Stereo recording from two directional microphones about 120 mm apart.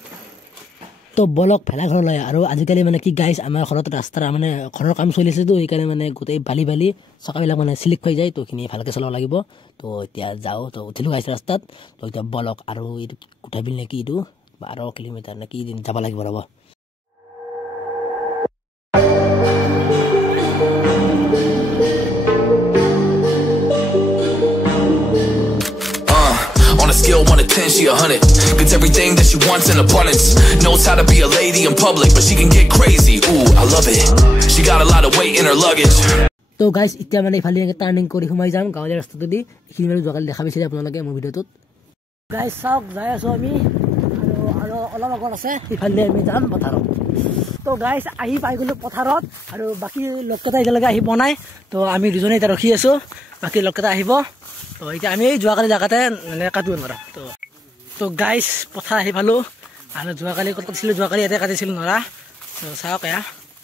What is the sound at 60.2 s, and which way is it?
Speech, 20° right (ahead or behind).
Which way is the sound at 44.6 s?
20° right (ahead or behind).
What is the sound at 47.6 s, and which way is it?
Speech, 20° right (ahead or behind).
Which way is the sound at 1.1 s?
75° left (ahead or behind).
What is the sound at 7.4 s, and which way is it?
Speech, 65° left (ahead or behind).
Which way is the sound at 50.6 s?
5° left (ahead or behind).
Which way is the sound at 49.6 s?
20° right (ahead or behind).